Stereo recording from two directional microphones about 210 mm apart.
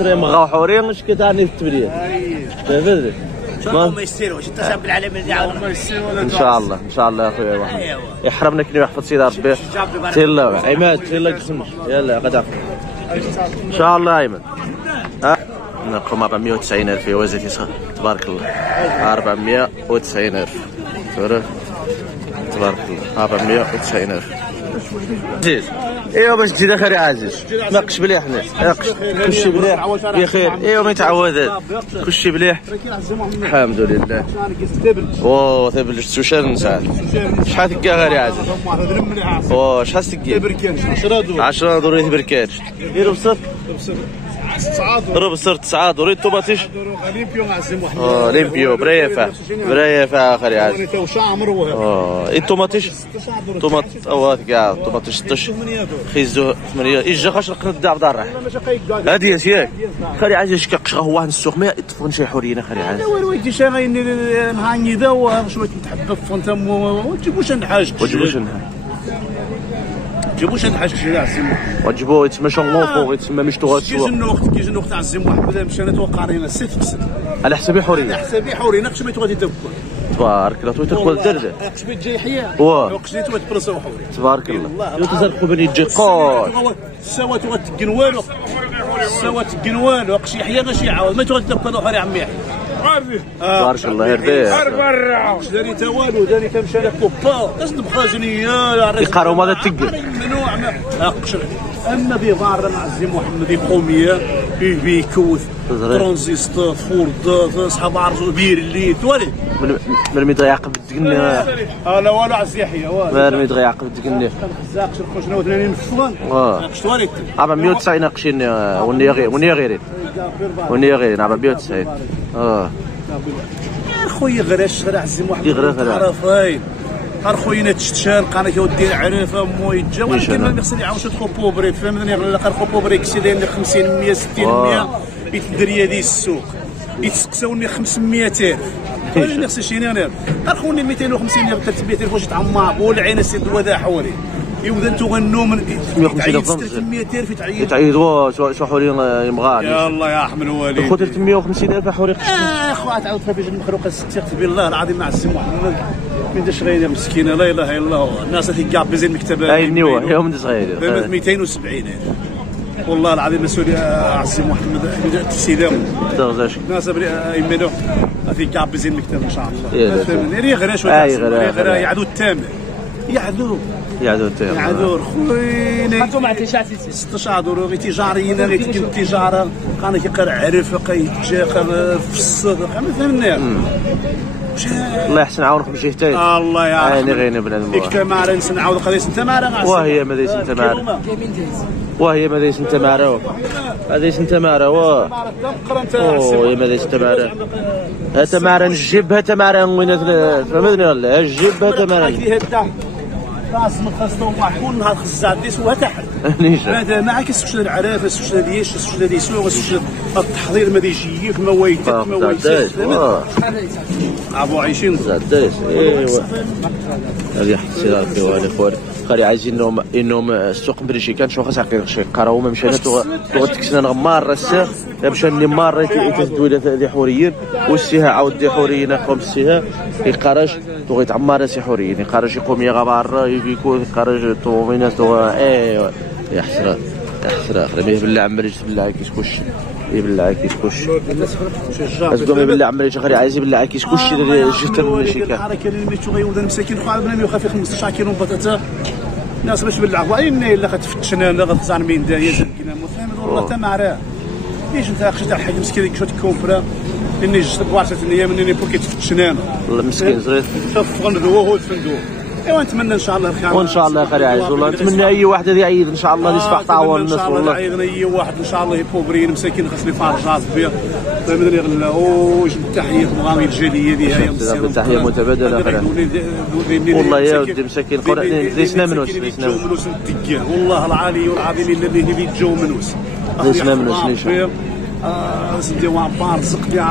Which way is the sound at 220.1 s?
35° right (ahead or behind).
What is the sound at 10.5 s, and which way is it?
Speech, 30° right (ahead or behind).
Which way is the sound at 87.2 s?
20° left (ahead or behind).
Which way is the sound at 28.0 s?
10° left (ahead or behind).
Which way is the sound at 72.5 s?
Centre (ahead or behind).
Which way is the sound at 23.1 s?
10° left (ahead or behind).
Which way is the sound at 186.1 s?
Centre (ahead or behind).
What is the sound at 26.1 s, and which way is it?
A man's voice, 15° right (ahead or behind).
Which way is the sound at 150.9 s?
15° right (ahead or behind).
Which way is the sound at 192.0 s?
15° right (ahead or behind).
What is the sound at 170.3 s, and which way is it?
A man's voice, centre (ahead or behind).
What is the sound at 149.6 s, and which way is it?
Speech, centre (ahead or behind).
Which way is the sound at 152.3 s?
5° left (ahead or behind).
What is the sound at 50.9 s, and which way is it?
Speech, 50° right (ahead or behind).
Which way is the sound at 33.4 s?
25° right (ahead or behind).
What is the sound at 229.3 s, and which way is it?
Speech, 30° right (ahead or behind).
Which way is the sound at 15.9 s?
10° left (ahead or behind).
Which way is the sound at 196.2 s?
30° right (ahead or behind).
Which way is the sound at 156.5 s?
Centre (ahead or behind).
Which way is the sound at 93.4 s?
10° right (ahead or behind).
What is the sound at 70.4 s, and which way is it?
A man's voice, centre (ahead or behind).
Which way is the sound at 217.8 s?
40° right (ahead or behind).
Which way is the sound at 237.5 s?
35° right (ahead or behind).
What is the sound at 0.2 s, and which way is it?
Speech, 15° right (ahead or behind).